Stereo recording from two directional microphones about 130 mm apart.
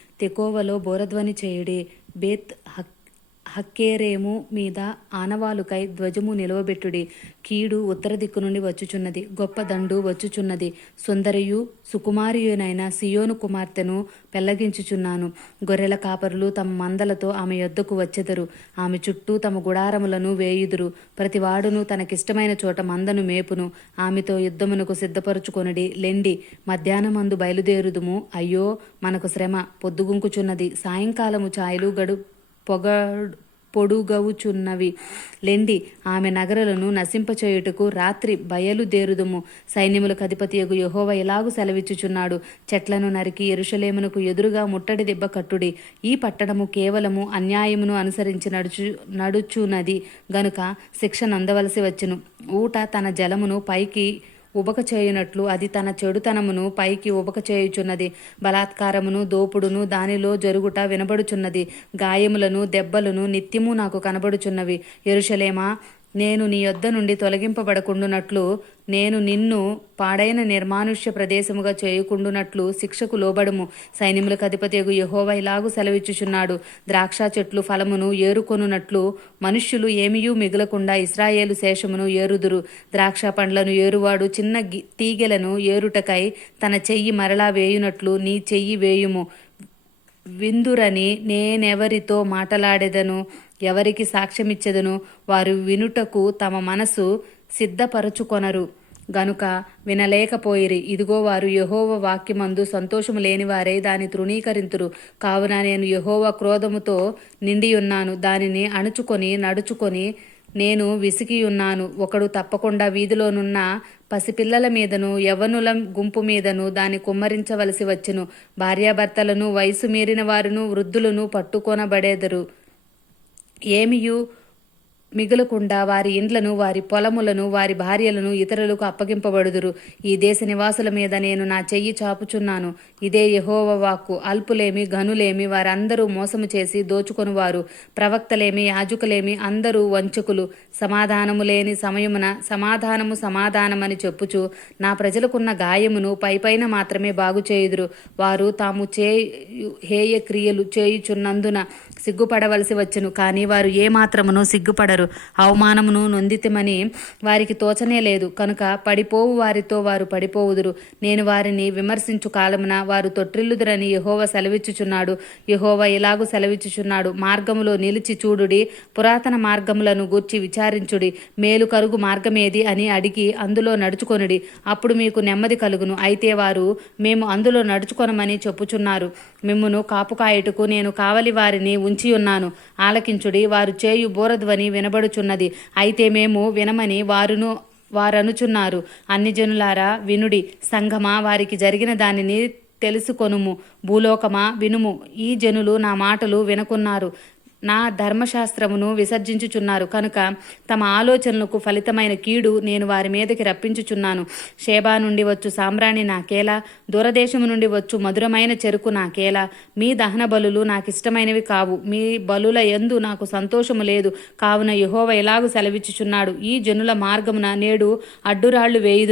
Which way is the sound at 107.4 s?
40° left (ahead or behind).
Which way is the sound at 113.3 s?
30° left (ahead or behind).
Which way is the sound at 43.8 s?
30° left (ahead or behind).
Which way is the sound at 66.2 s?
40° left (ahead or behind).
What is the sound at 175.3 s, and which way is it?
A woman's voice, 35° left (ahead or behind).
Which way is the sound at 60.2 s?
45° left (ahead or behind).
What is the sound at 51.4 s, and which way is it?
A woman's voice, 45° left (ahead or behind).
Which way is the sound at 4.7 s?
45° left (ahead or behind).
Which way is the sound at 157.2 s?
40° left (ahead or behind).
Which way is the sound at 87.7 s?
35° left (ahead or behind).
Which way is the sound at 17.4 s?
30° left (ahead or behind).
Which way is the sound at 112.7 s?
40° left (ahead or behind).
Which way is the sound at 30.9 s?
35° left (ahead or behind).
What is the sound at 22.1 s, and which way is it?
A woman's voice, 25° left (ahead or behind).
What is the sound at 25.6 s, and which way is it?
A woman's voice, 30° left (ahead or behind).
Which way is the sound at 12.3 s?
25° left (ahead or behind).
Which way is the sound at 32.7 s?
20° left (ahead or behind).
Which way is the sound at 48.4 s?
35° left (ahead or behind).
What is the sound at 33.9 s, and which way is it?
Speech, 50° left (ahead or behind).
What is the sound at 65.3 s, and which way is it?
A woman's voice, 30° left (ahead or behind).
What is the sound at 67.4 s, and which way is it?
A woman's voice, 25° left (ahead or behind).